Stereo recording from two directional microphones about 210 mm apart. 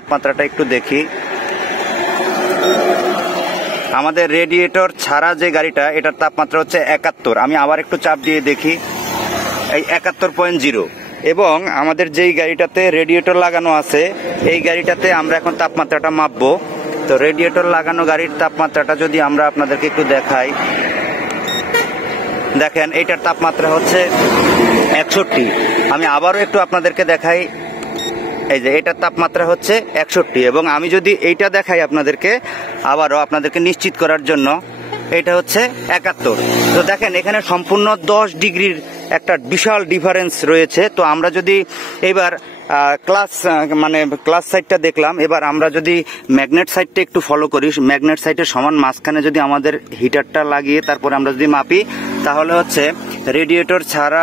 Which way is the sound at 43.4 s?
5° left (ahead or behind).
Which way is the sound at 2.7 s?
Centre (ahead or behind).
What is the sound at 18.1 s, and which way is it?
Speech, centre (ahead or behind).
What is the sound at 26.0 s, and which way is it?
Speech, centre (ahead or behind).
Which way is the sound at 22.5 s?
Centre (ahead or behind).